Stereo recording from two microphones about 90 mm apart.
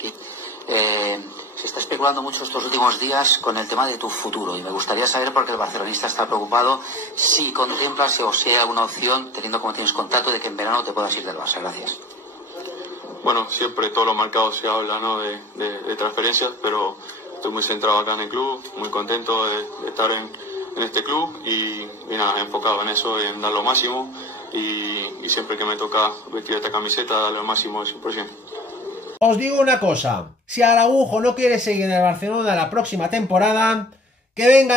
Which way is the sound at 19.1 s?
30° right (ahead or behind).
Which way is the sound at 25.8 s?
30° left (ahead or behind).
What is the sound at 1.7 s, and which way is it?
A man's voice, 25° left (ahead or behind).